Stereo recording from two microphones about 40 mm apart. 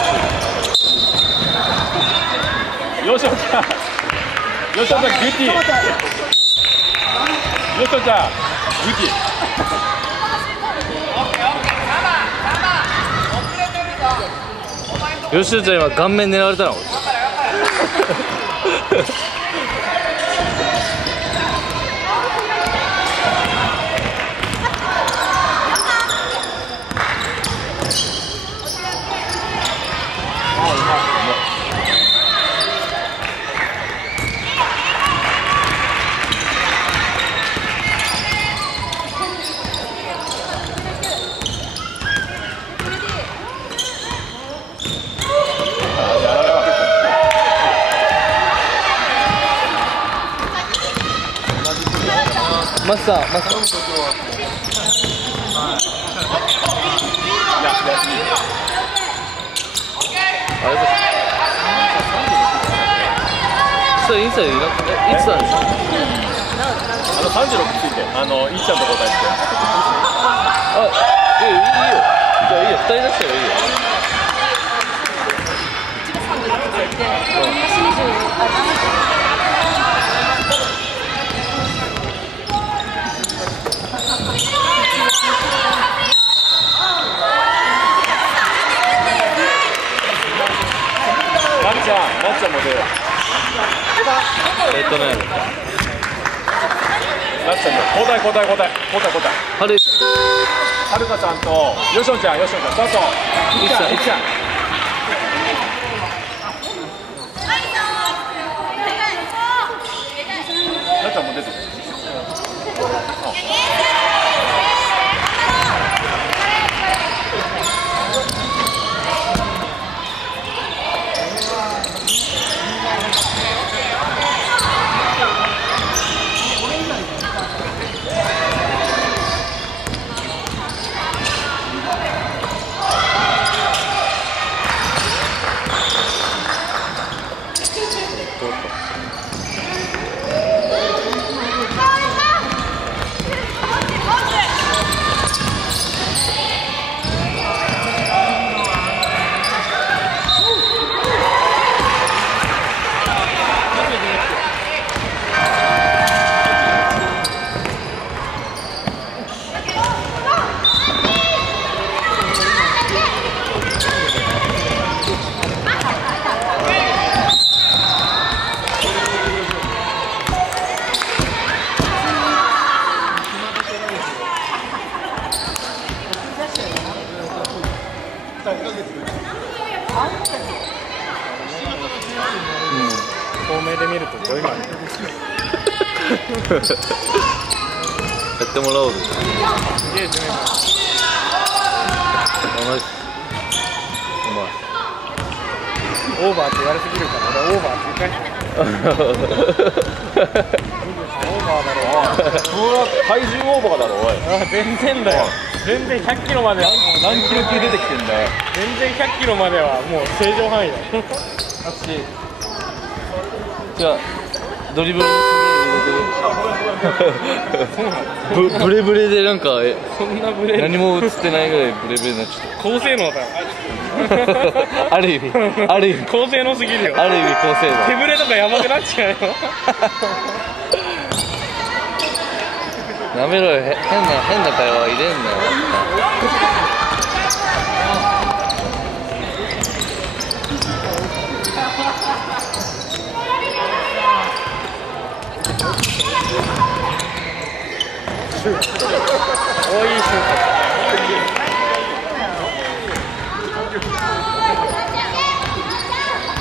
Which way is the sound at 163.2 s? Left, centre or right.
Centre.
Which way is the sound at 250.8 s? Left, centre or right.
Centre.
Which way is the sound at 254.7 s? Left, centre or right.
Left.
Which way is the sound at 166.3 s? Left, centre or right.
Centre.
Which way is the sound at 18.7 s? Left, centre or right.
Centre.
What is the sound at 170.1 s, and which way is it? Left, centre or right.
Basketball bounce, left.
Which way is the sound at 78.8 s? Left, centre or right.
Centre.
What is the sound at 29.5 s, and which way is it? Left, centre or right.
Basketball bounce, centre.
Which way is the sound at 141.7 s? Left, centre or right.
Left.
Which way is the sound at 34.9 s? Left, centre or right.
Centre.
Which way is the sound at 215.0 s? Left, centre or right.
Centre.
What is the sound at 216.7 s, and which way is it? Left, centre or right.
Speech, centre.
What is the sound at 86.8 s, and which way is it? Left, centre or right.
Cheering, centre.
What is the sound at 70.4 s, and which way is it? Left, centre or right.
Basketball bounce, centre.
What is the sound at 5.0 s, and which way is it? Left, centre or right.
Speech, centre.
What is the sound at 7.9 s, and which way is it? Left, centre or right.
Speech, left.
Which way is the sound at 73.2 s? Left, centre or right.
Centre.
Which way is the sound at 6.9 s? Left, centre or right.
Centre.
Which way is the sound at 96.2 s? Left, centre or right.
Centre.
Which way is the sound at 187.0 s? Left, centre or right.
Left.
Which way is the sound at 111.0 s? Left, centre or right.
Centre.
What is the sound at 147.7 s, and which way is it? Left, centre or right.
Basketball bounce, centre.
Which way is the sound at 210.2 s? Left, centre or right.
Centre.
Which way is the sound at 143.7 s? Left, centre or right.
Centre.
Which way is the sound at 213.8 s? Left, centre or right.
Right.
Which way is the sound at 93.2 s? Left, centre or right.
Centre.